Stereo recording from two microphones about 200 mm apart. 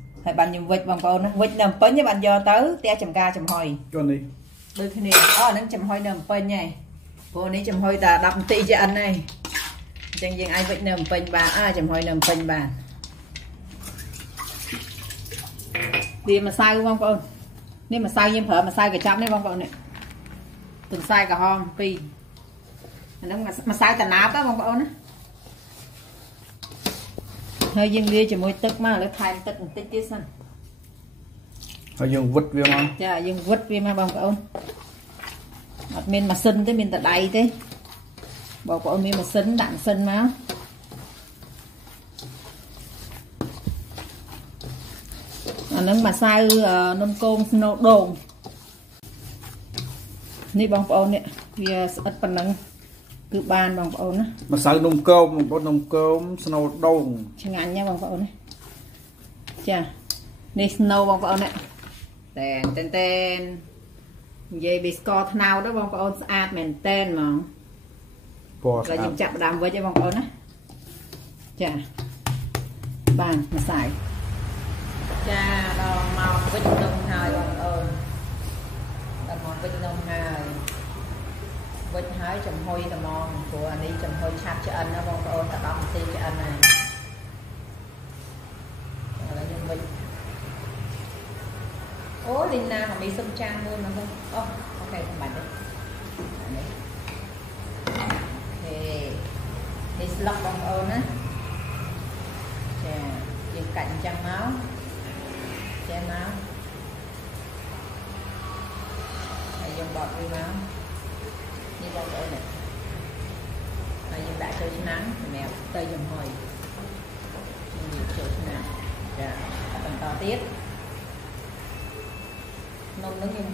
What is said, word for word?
Hãy bạn nhầm vịt bằng con vịt nằm pin như bạn do tới te chầm ca chầm hồi cho đi đôi khi này có nó chầm hồi nằm pin này cô này chầm hồi ta đập tị cho anh này chẳng riêng ai vịt nằm pin bà à chầm hồi nằm pin bà đi mà sai không con nên mà sai như phở mà sai cái chấm đấy không con này từng sai cả hòn pi nó mà sai cả nát đó không con á hơi dương đi chỉ môi tức mà nó thay tức một tí tí xanh hơi dương vứt về mà dạ dương vứt về mà bông con mặt miền mà sinh tới miền tận đầy thế bảo con miền mà sinh đạn sinh máu nó mà sai nôm côn nô đồn ní bông con nè vì ít phần năng cứ bàn bằng ôn á mà sai nôm côn một nôm côn snow đồn chẳng hạn nha bằng ôn này chà ní snow bằng ôn này tên tên tên dây bị score nào đó bằng ôn ad mền tên mà rồi dùng chạm đàm với cho bằng ôn á chà bàn mà xài cha đòn màu với nông hai bằng ơn đòn màu với nông hai với hai chấm hôi là mòn của anh đi chấm hôi chặt cho anh nó bằng ơn ta đóng xí cho anh này là nhân vật ố Lina mà bị xâm trang luôn mà không oh, ok không bạn đấy thì thì lọc bằng ơn á chà dùng cạnh trăng máu che máu hãy dùng bọt đi máu như bọt ở này hãy dùng đại chơi nắng mèo tơi dùng hồi dùng chơi nắng dạ bằng to tiết nông nó dùng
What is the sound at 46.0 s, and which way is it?
Speech, 35° right (ahead or behind).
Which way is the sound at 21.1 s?
40° right (ahead or behind).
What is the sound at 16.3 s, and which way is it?
Speech, 30° right (ahead or behind).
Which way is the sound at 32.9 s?
35° right (ahead or behind).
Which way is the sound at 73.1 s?
30° right (ahead or behind).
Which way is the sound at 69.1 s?
35° right (ahead or behind).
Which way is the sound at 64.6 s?
35° right (ahead or behind).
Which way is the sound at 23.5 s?
50° right (ahead or behind).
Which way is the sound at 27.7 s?
35° right (ahead or behind).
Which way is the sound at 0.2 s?
35° right (ahead or behind).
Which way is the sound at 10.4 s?
50° right (ahead or behind).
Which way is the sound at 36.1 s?
25° right (ahead or behind).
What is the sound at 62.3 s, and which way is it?
Speech, 40° right (ahead or behind).